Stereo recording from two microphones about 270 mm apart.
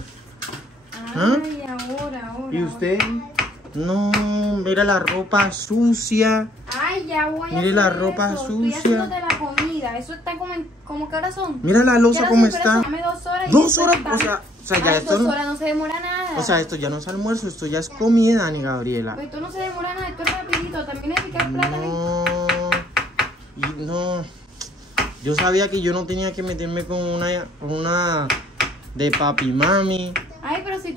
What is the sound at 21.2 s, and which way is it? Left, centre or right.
Speech, centre.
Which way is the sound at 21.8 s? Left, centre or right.
Centre.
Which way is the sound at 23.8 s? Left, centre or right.
Centre.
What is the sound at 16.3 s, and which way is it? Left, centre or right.
Speech, centre.